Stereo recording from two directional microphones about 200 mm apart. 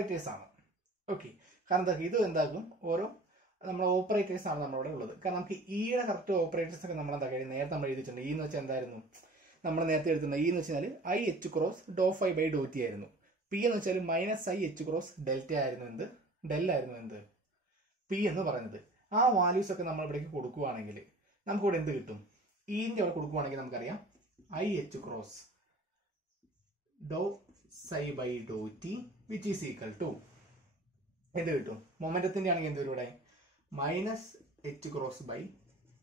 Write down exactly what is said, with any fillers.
ഓപ്പറേറ്റേഴ്സാണ്. Okay, കാരണം എന്താ ഇത് എന്താക്കും ഓരോ നമ്മൾ ഓപ്പറേറ്റേഴ്സ് ആണ് നമ്മളിവിടെ ഉള്ളത്. കാരണം നമുക്ക് ഈയുടെ കറക്റ്റ് ഓപ്പറേറ്റേഴ്സ് ഒക്കെ നമ്മൾ എന്താ കാര്യം നേരത്തെ നമ്മൾ എഴുതിയിട്ടുണ്ട്. ഈ എന്ന് വെച്ചാൽ എന്തായിരുന്നു നമ്മൾ നേരത്തെ എഴുതുന്നത്? ഈ എന്ന് വെച്ചാൽ I H cross Dr phi by Dr T ആയിരുന്നു. പി എന്ന് വെച്ചാൽ minus I H cross delta ആയിരുന്നു. എന്ത് ഡെൽ ആയിരുന്നു എന്ത് പി എന്ന് പറയുന്നത്. ആ വാല്യൂസ് ഒക്കെ നമ്മൾ ഇവിടേക്ക് കൊടുക്കുകയാണെങ്കിൽ നമുക്കിവിടെ എന്ത് കിട്ടും? ഈന്റെ അവിടെ കൊടുക്കുകയാണെങ്കിൽ നമുക്കറിയാം I H cross Dr psi by Dr T which is equal to എന്ത് കിട്ടും? മൊമെന്റത്തിന്റെ ആണെങ്കിൽ എന്ത് വരും ഇവിടെ? Minus H cross by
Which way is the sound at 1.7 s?
40° right (ahead or behind).